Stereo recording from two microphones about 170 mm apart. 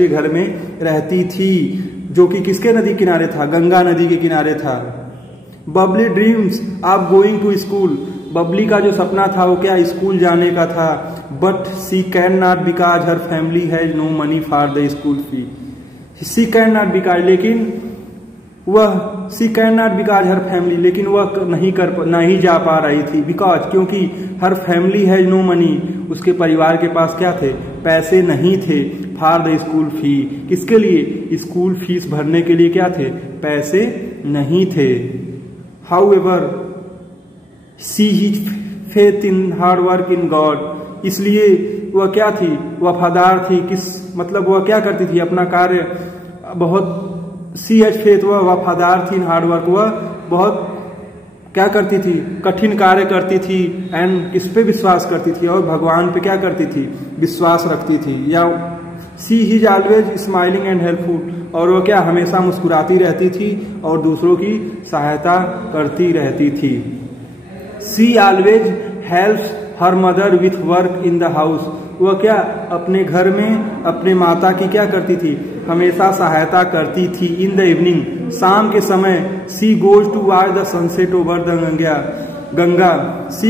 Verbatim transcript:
घर में रहती थी, जो कि किसके नदी किनारे था? गंगा नदी के किनारे था। Babli dreams of going to school, Babli का जो सपना था वो क्या? स्कूल जाने का था। But C can not because her family has no money for the school fee, C can not because, लेकिन वह सी can not because her family, लेकिन वह नहीं कर नहीं जा पा रही थी। बिकॉज, क्योंकि हर फैमिली हैज नो मनी, उसके परिवार के पास क्या थे? पैसे नहीं थे। फॉर द स्कूल फी, किसके लिए? स्कूल फीस भरने के लिए क्या थे? पैसे नहीं थे। However see his faith in hard work in God, इसलिए वह क्या थी? वफादार थी। किस मतलब वह क्या करती थी? अपना कार्य बहुत, सी एच फेथ, वह वफादार थी। इन हार्ड वर्क, वह बहुत क्या करती थी? कठिन कार्य करती थी। एंड किस पे विश्वास करती थी? और भगवान पे क्या करती थी? विश्वास रखती थी। या see his always smiling and helpful, और वह क्या? हमेशा मुस्कुराती रहती थी और दूसरों की सहायता करती रहती थी। सी always helps her mother with work in the house, वह क्या? अपने घर में अपने माता की क्या करती थी? हमेशा सहायता करती थी। इन द इवनिंग, शाम के समय, she goes to watch the sunset over the Ganga, Ganga C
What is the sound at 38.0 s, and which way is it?
A man's voice, 15° left (ahead or behind).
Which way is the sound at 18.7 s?
15° left (ahead or behind).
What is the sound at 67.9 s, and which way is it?
A man's voice, 15° left (ahead or behind).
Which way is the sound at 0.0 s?
10° left (ahead or behind).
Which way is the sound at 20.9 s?
15° left (ahead or behind).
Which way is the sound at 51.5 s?
15° left (ahead or behind).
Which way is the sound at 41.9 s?
15° left (ahead or behind).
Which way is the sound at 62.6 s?
20° left (ahead or behind).